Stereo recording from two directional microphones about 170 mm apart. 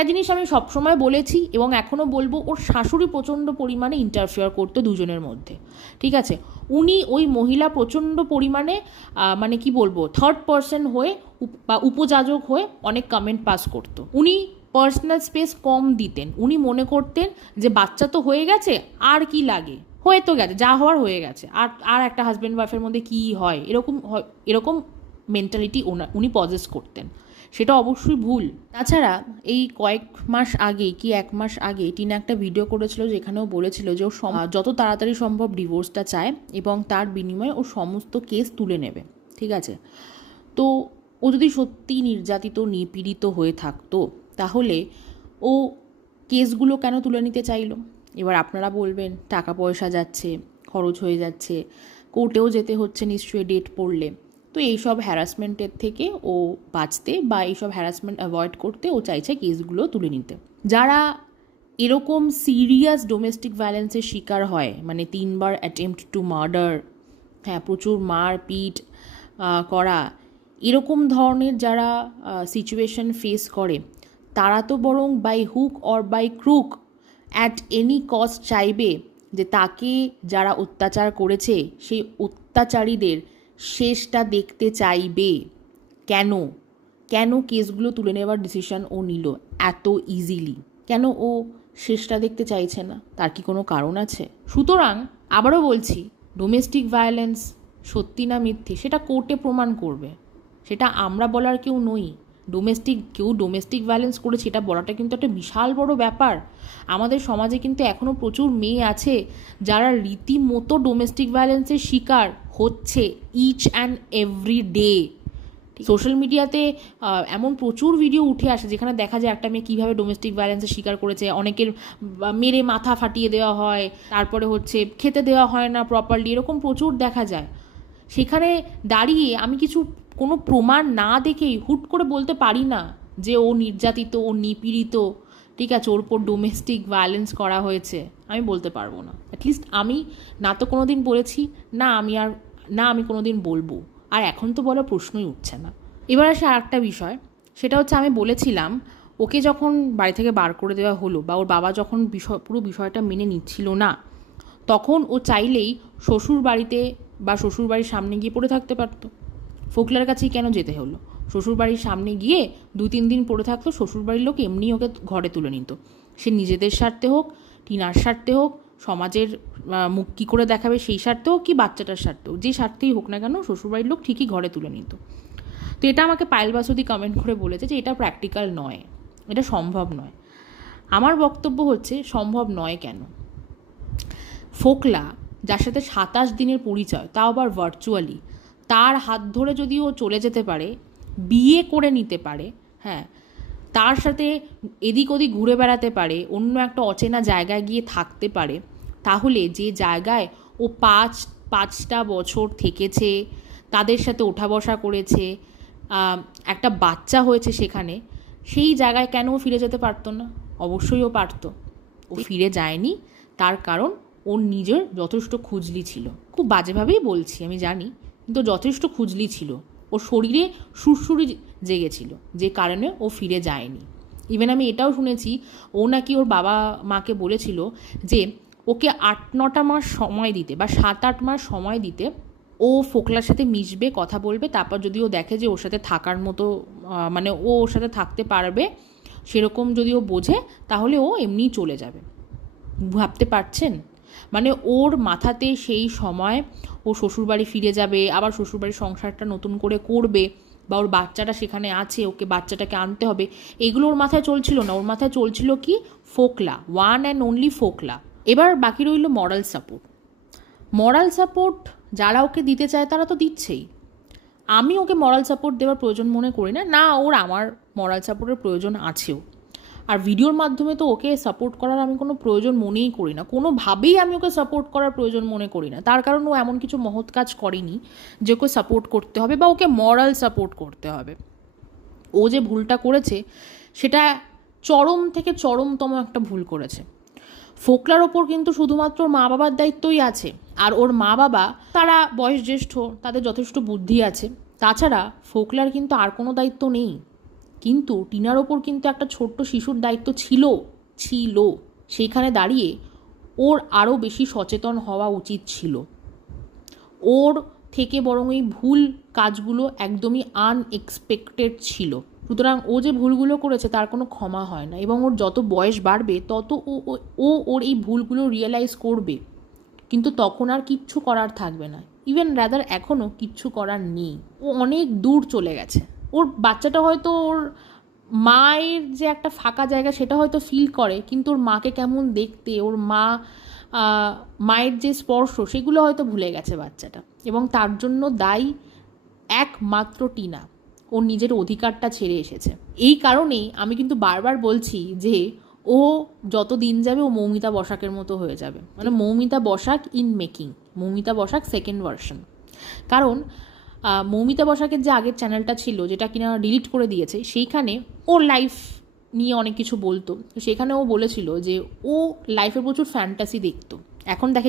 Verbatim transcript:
জিনিস আমি সবসময় বলেছি এবং এখনও বলবো, ওর শাশুড়ি প্রচণ্ড পরিমাণে ইন্টারফেয়ার করতো দুজনের মধ্যে, ঠিক আছে। উনি ওই মহিলা প্রচণ্ড পরিমাণে মানে কি বলবো থার্ড পার্সন হয়ে বা উপযাজক হয়ে অনেক কমেন্ট পাস করতো। উনি পার্সোনাল স্পেস কম দিতেন। উনি মনে করতেন যে বাচ্চা তো হয়ে গেছে, আর কি লাগে, হয়ে তো গেছে, যা হওয়ার হয়ে গেছে, আর আর একটা হাজব্যান্ড ওয়াইফের মধ্যে কী হয়, এরকম এরকম মেন্টালিটি উনি পজেস করতেন। সেটা অবশ্যই ভুল। তাছাড়া এই কয়েক মাস আগে কি এক মাস আগে টিনা একটা ভিডিও করেছিল, যেখানেও বলেছিল যে ও যত তাড়াতাড়ি সম্ভব ডিভোর্সটা চায় এবং তার বিনিময়ে ও সমস্ত কেস তুলে নেবে, ঠিক আছে। তো ও যদি সত্যি নির্যাতিত নিপীড়িত হয়ে থাকতো তাহলে ও কেসগুলো কেন তুলে নিতে চাইলো? এবার আপনারা বলবেন টাকা পয়সা যাচ্ছে, খরচ হয়ে যাচ্ছে, কোর্টেও যেতে হচ্ছে নিশ্চয়ই ডেট পড়লে। তো এইসব হ্যারাসমেন্টের থেকে ও বাঁচতে বা এইসব হ্যারাসমেন্ট অ্যাভয়েড করতে ও চাইছে কেসগুলো তুলে নিতে। যারা এরকম সিরিয়াস ডোমেস্টিক ভায়োলেন্সের শিকার হয়, মানে তিনবার অ্যাটেম্পট টু মার্ডার, হ্যাঁ প্রচুর মারপিট করা, এরকম ধরনের যারা সিচুয়েশন ফেস করে, তারা তো বরং by hook or by crook at any cost চাইবে যে তাকে যারা অত্যাচার করেছে সেই অত্যাচারীদের শেষটা দেখতে চাইবে। কেন কেন কেসগুলো তুলে নেওয়ার ডিসিশন ও নিল এত ইজিলি? কেন ও শেষটা দেখতে চাইছে না? তার কি কোনো কারণ আছে? সুতরাং আবারও বলছি, ডোমেস্টিক ভায়োলেন্স সত্যি না মিথ্যে সেটা কোর্টে প্রমাণ করবে, সেটা আমরা বলার কেউ নই। ডোমেস্টিক কেউ ডোমেস্টিক ভায়োলেন্স করেছে এটা বলাটা কিন্তু একটা বিশাল বড় ব্যাপার। আমাদের সমাজে কিন্তু এখনও প্রচুর মেয়ে আছে যারা রীতিমতো ডোমেস্টিক ভায়োলেন্সের শিকার হচ্ছে each and every day. Social মিডিয়াতে এমন প্রচুর ভিডিও উঠে আসে যেখানে দেখা যায় একটা মেয়ে কীভাবে ডোমেস্টিক ভায়োলেন্সের শিকার করেছে। অনেকের মেরে মাথা ফাটিয়ে দেওয়া হয়, তারপরে হচ্ছে খেতে দেওয়া হয় না প্রপারলি, এরকম প্রচুর দেখা যায়। সেখানে দাঁড়িয়ে আমি কিছু কোনো প্রমাণ না দেখেই হুট করে বলতে পারি না যে ও নির্যাতিত, ও নিপীড়িত, ঠিক আছে, ওর উপর ডোমেস্টিক ভায়োলেন্স করা হয়েছে। আমি বলতে পারবো না। অ্যাটলিস্ট আমি না তো কোনো দিন বলেছি, না আমি আর না আমি কোনো দিন বলবো, আর এখন তো বলার প্রশ্নই উঠছে না। এবার আসে আর একটা বিষয়, সেটা হচ্ছে আমি বলেছিলাম ওকে যখন বাড়ি থেকে বার করে দেওয়া হলো বা ওর বাবা যখন বিষয় পুরো বিষয়টা মেনে নিচ্ছিল না, তখন ও চাইলেই শ্বশুর বাড়িতে বা শ্বশুর বাড়ির সামনে গিয়ে পড়ে থাকতে পারতো। ফোকলার কাছেই কেন যেতে হলো? শ্বশুরবাড়ির সামনে গিয়ে দু তিন দিন পড়ে থাকতো, শ্বশুরবাড়ির লোক এমনি ওকে ঘরে তুলে নিত। সে নিজেদের স্বার্থে হোক, টিনার স্বার্থে হোক, সমাজের মুখ কী করে দেখাবে সেই স্বার্থে হোক, কি বাচ্চাটার স্বার্থে হোক, যে স্বার্থেই হোক না কেন শ্বশুরবাড়ির লোক ঠিকই ঘরে তুলে নিত। তো এটা আমাকে পায়েল বাসুদি কমেন্ট করে বলেছে যে এটা প্র্যাকটিক্যাল নয়, এটা সম্ভব নয়। আমার বক্তব্য হচ্ছে সম্ভব নয় কেন? ফোকলা, যার সাথে সাতাশ দিনের পরিচয়, তাও আবার ভার্চুয়ালি, তার হাত ধরে যদি ও চলে যেতে পারে, বিয়ে করে নিতে পারে, হ্যাঁ, তার সাথে এদিক ওদিক ঘুরে বেড়াতে পারে, অন্য একটা অচেনা জায়গায় গিয়ে থাকতে পারে, তাহলে যে জায়গায় ও পাঁচ পাঁচটা বছর থেকেছে, তাদের সাথে ওঠা বসা করেছে, একটা বাচ্চা হয়েছে সেখানে, সেই জায়গায় কেন ও ফিরে যেতে পারতো না? অবশ্যই ও পারতো। ও ফিরে যায়নি, তার কারণ ওর নিজের যথেষ্ট খুজলি ছিল। খুব বাজেভাবেই বলছি আমি জানি, কিন্তু যথেষ্ট খুজলি ছিল, ওর শরীরে সুরসুরি জেগেছিল, যে কারণে ও ফিরে যায়নি। ইভেন আমি এটাও শুনেছি, ও নাকি ওর বাবা মাকে বলেছিল যে ওকে আট নটা মাস সময় দিতে বা সাত আট মাস সময় দিতে, ও ফোকলার সাথে মিশবে, কথা বলবে, তারপর যদি ও দেখে যে ওর সাথে থাকার মতো, মানে ও ওর সাথে থাকতে পারবে সেরকম যদি ও বোঝে, তাহলে ও এমনিই চলে যাবে। ভাবতে পারছেন? মানে ওর মাথাতে সেই সময় ও শ্বশুরবাড়ি ফিরে যাবে, আবার শ্বশুরবাড়ির সংসারটা নতুন করে করবে, বা ওর বাচ্চাটা সেখানে আছে, ওকে বাচ্চাটাকে আনতে হবে, এগুলো ওর মাথায় চলছিল না। ওর মাথায় চলছিল কি? ফোকলা, ওয়ান অ্যান্ড অনলি ফোকলা। এবার বাকি রইল মরাল সাপোর্ট। মরাল সাপোর্ট যারা ওকে দিতে চায় তারা তো দিচ্ছেই। আমি ওকে মরাল সাপোর্ট দেওয়ার প্রয়োজন মনে করি না, না ওর আমার মরাল সাপোর্টের প্রয়োজন আছেও। আর ভিডিওর মাধ্যমে তো ওকে সাপোর্ট করার আমি কোনো প্রয়োজন মনেই করি না, কোনোভাবেই আমি ওকে সাপোর্ট করার প্রয়োজন মনে করি না। তার কারণ ও এমন কিছু মহৎ কাজ করেনি যে ওকে সাপোর্ট করতে হবে বা ওকে মরাল সাপোর্ট করতে হবে। ও যে ভুলটা করেছে সেটা চরম থেকে চরমতম একটা ভুল করেছে। ফোকলার ওপর কিন্তু শুধুমাত্র মা বাবার দায়িত্বই আছে, আর ওর মা বাবা তারা বয়স জ্যেষ্ঠ, তাদের যথেষ্ট বুদ্ধি আছে, তাছাড়া ফোকলার কিন্তু আর কোনো দায়িত্ব নেই। কিন্তু টিনার ওপর কিন্তু একটা ছোট্ট শিশুর দায়িত্ব ছিল ছিল সেইখানে দাঁড়িয়ে ওর আরও বেশি সচেতন হওয়া উচিত ছিল। ওর থেকে বরং এই ভুল কাজগুলো একদমই আনএক্সপেক্টেড ছিল। সুতরাং ও যে ভুলগুলো করেছে তার কোনো ক্ষমা হয় না, এবং ওর যত বয়স বাড়বে তত ও ও ওর এই ভুলগুলো রিয়েলাইজ করবে, কিন্তু তখন আর কিচ্ছু করার থাকবে না। ইভেন রাদার এখনও কিচ্ছু করার নেই, ও অনেক দূর চলে গেছে। ওর বাচ্চাটা হয়তো ওর মায়ের যে একটা ফাঁকা জায়গা সেটা হয়তো ফিল করে, কিন্তু ওর মাকে কেমন দেখতে, ওর মা মায়ের যে স্পর্শ সেগুলো হয়তো ভুলে গেছে বাচ্চাটা, এবং তার জন্য দায়ী একমাত্র টিনা। ওর নিজের অধিকারটা ছেড়ে এসেছে। এই কারণেই আমি কিন্তু বারবার বলছি যে ও যত দিন যাবে ও মৌমিতা বসাকের মতো হয়ে যাবে, মানে Moumita Basak in making, Moumita Basak second version. কারণ মৌমিতা বসাকের যে আগের চ্যানেলটা ছিল, যেটা কিনা ডিলিট করে দিয়েছে, সেইখানে ওর লাইফ নিয়ে অনেক কিছু বলতো। সেখানে ও বলেছিল যে ও লাইফে প্রচুর ফ্যান্টাসি দেখতো। এখন দেখে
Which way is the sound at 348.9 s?
30° right (ahead or behind).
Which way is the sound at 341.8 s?
30° right (ahead or behind).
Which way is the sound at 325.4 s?
45° right (ahead or behind).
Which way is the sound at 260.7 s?
50° right (ahead or behind).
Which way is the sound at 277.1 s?
55° right (ahead or behind).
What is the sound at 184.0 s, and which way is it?
A woman's voice, 50° right (ahead or behind).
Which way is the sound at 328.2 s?
40° right (ahead or behind).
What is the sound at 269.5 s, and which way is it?
A woman's voice, 40° right (ahead or behind).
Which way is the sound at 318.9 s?
35° right (ahead or behind).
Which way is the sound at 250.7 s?
45° right (ahead or behind).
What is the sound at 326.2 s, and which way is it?
A woman's voice, 35° right (ahead or behind).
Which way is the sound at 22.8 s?
40° right (ahead or behind).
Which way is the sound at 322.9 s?
30° right (ahead or behind).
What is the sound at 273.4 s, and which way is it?
A woman's voice, 40° right (ahead or behind).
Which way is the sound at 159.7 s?
45° right (ahead or behind).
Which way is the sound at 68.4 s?
45° right (ahead or behind).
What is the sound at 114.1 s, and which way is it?
A woman's voice, 45° right (ahead or behind).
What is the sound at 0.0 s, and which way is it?
A woman's voice, 40° right (ahead or behind).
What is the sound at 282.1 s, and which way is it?
A woman's voice, 40° right (ahead or behind).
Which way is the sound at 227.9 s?
45° right (ahead or behind).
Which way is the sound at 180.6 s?
55° right (ahead or behind).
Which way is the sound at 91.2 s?
35° right (ahead or behind).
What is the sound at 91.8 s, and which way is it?
A woman's voice, 35° right (ahead or behind).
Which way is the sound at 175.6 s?
65° right (ahead or behind).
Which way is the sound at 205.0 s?
45° right (ahead or behind).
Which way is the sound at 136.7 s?
45° right (ahead or behind).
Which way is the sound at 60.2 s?
50° right (ahead or behind).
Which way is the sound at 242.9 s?
45° right (ahead or behind).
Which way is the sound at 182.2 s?
35° right (ahead or behind).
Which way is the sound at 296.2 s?
35° right (ahead or behind).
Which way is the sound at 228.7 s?
45° right (ahead or behind).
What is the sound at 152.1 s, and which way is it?
Speech, 65° right (ahead or behind).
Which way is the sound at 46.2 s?
45° right (ahead or behind).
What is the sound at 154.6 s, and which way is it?
Speech, 50° right (ahead or behind).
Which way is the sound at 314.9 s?
25° right (ahead or behind).